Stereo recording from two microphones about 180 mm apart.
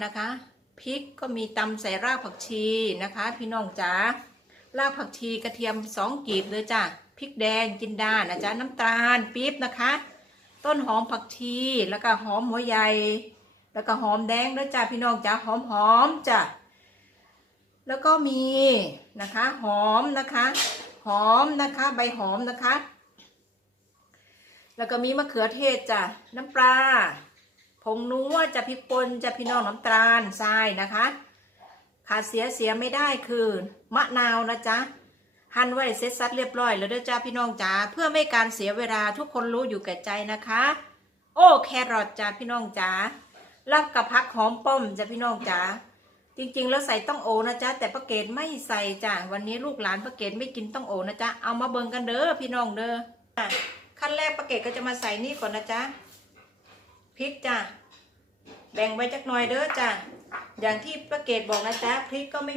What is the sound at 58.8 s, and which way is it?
A woman's voice, centre (ahead or behind).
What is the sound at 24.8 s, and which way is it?
A woman's voice, 20° left (ahead or behind).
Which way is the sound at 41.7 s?
Centre (ahead or behind).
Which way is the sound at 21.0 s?
15° left (ahead or behind).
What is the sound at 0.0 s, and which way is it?
Speech, centre (ahead or behind).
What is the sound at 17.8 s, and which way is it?
Speech, 15° left (ahead or behind).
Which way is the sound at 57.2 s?
Centre (ahead or behind).